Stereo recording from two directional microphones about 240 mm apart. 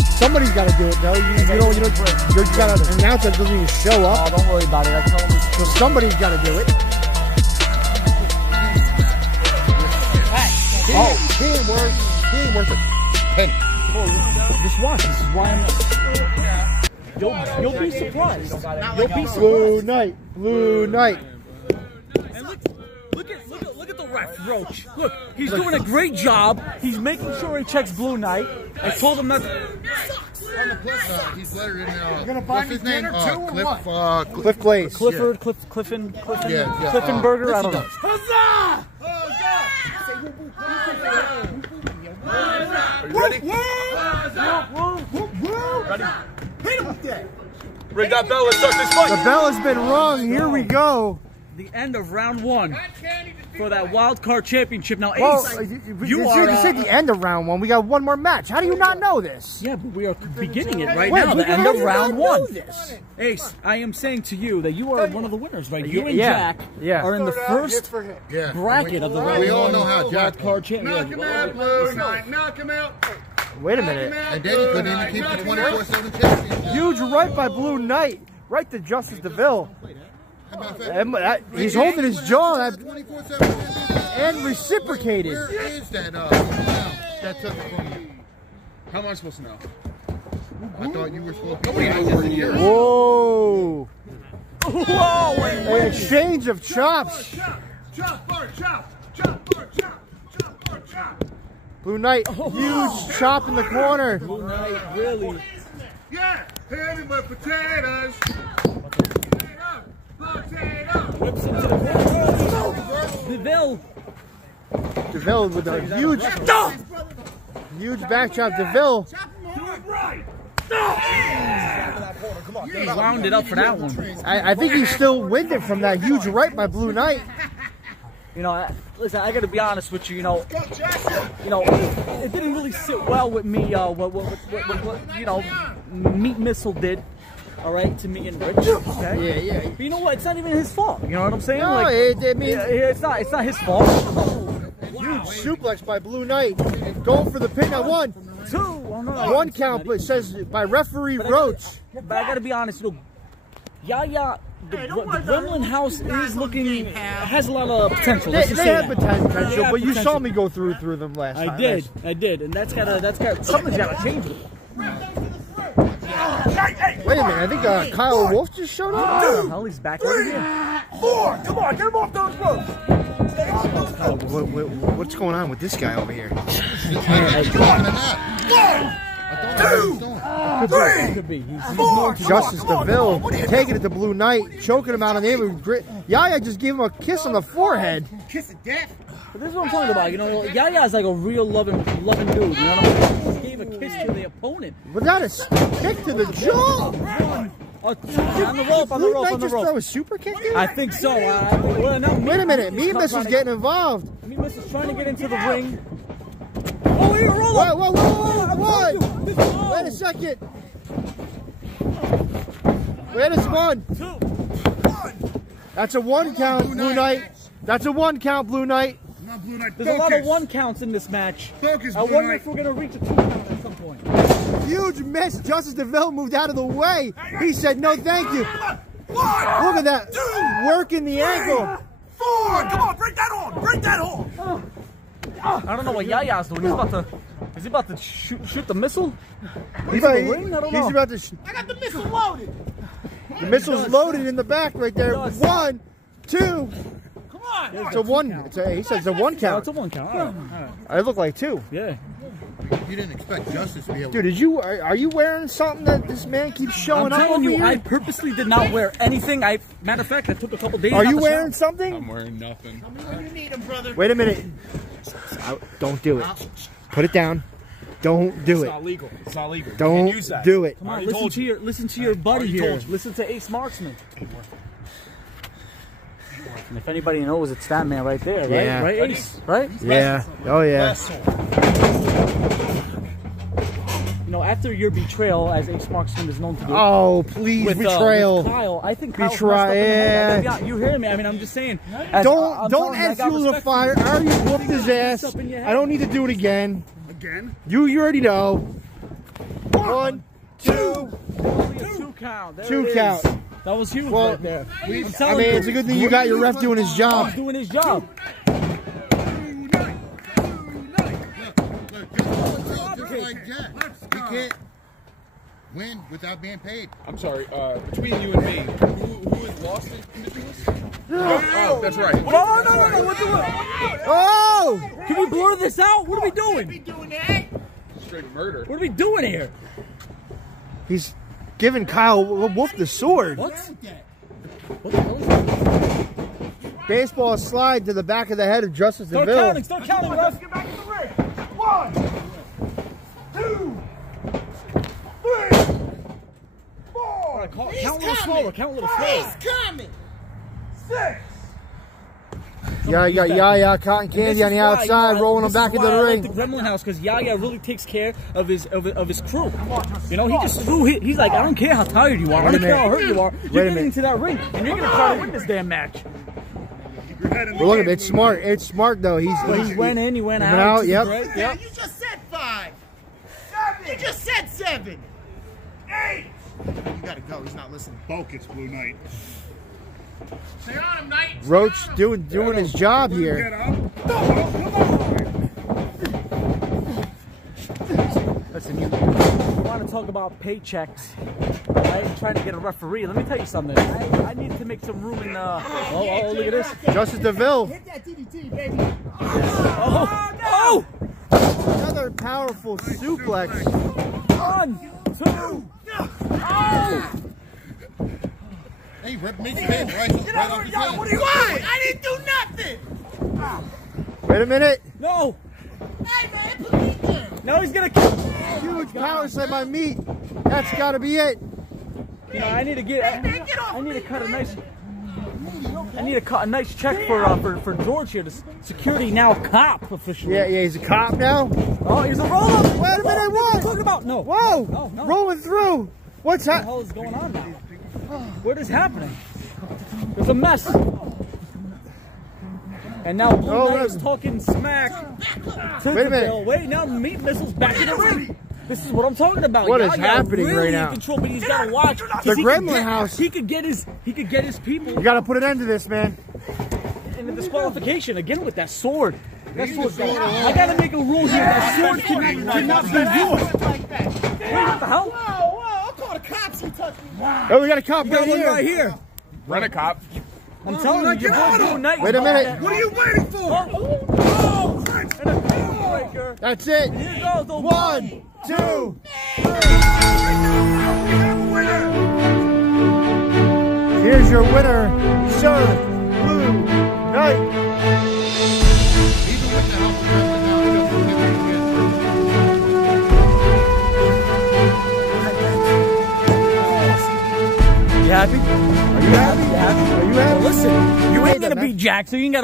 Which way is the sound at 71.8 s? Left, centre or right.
Right.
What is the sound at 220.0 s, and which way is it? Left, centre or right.
Speech, left.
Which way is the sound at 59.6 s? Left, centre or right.
Left.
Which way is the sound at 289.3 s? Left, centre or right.
Centre.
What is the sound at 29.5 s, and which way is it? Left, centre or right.
Crowd, right.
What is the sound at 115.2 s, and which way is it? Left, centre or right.
Speech, centre.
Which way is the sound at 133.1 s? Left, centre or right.
Centre.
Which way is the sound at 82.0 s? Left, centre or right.
Centre.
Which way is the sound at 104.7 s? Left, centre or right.
Left.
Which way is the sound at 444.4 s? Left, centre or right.
Left.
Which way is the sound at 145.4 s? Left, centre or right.
Centre.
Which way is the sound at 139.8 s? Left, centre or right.
Left.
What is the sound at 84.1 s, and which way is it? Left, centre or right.
Speech, centre.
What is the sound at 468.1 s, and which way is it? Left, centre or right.
Speech, left.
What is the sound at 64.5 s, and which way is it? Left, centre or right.
Speech, left.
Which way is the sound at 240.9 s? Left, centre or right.
Centre.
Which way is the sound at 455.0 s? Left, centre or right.
Centre.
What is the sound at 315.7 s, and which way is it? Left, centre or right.
Speech, left.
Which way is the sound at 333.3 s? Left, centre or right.
Left.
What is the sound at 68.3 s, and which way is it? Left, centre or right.
Speech, left.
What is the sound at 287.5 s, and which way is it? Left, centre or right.
Speech, centre.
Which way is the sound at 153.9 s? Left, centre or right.
Left.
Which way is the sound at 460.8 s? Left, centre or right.
Left.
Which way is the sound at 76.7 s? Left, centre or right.
Centre.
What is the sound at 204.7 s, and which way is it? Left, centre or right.
Speech, left.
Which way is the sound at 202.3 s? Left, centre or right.
Centre.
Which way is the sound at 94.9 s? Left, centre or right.
Centre.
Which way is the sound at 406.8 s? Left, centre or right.
Centre.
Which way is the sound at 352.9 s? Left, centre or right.
Centre.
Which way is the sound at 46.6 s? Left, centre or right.
Centre.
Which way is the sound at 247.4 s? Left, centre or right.
Right.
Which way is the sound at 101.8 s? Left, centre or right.
Centre.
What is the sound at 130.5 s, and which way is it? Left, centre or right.
Speech, right.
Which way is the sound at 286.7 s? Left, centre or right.
Centre.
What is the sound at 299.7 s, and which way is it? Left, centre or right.
Vehicle, centre.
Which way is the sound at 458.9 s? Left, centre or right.
Centre.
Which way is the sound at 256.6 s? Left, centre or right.
Left.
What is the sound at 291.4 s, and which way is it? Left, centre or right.
Speech, left.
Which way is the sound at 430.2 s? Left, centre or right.
Centre.